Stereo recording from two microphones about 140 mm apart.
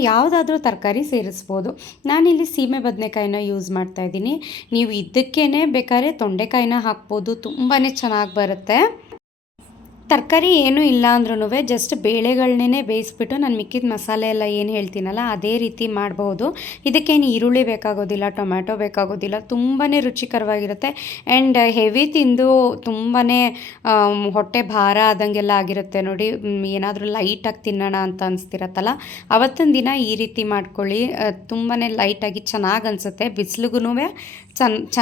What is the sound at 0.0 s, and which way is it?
A woman's voice, 35° left (ahead or behind).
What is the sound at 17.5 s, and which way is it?
Speech, 15° left (ahead or behind).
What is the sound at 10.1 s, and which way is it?
A woman's voice, 20° left (ahead or behind).